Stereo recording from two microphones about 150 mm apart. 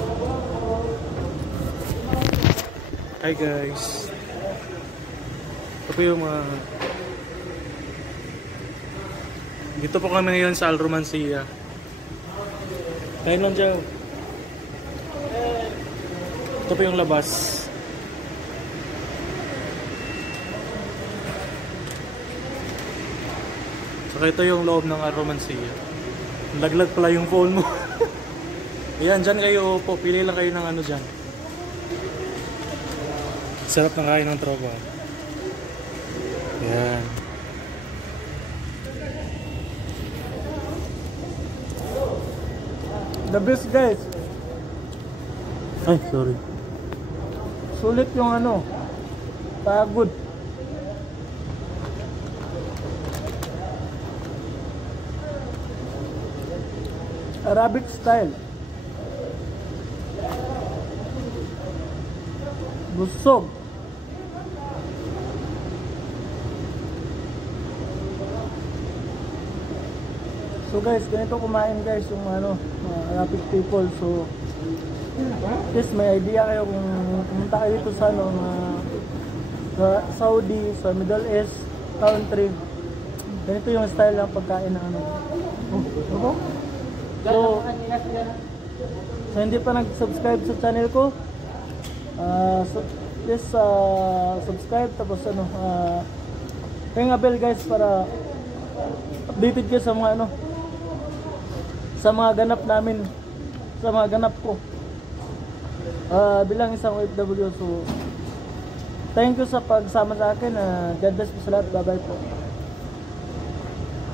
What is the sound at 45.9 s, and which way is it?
Speech, 15° right (ahead or behind).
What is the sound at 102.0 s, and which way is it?
Speech, 10° left (ahead or behind).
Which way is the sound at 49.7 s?
10° left (ahead or behind).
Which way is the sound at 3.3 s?
20° right (ahead or behind).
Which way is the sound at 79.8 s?
15° left (ahead or behind).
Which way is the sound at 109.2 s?
15° left (ahead or behind).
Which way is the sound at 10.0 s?
5° right (ahead or behind).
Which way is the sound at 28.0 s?
25° right (ahead or behind).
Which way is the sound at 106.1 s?
10° left (ahead or behind).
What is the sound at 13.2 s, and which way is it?
A man's voice, 50° left (ahead or behind).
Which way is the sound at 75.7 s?
15° left (ahead or behind).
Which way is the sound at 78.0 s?
15° left (ahead or behind).